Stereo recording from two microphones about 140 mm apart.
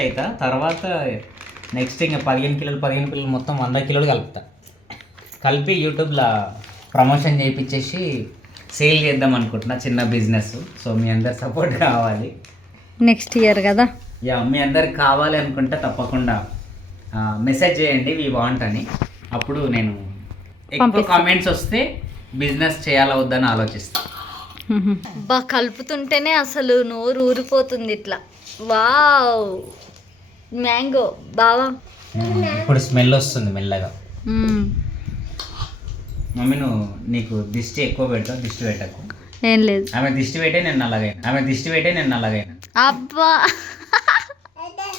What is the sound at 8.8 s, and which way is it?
Speech, centre (ahead or behind).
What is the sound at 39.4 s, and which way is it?
A woman's voice, 5° right (ahead or behind).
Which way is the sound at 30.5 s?
15° left (ahead or behind).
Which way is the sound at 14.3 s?
20° left (ahead or behind).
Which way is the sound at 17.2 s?
15° left (ahead or behind).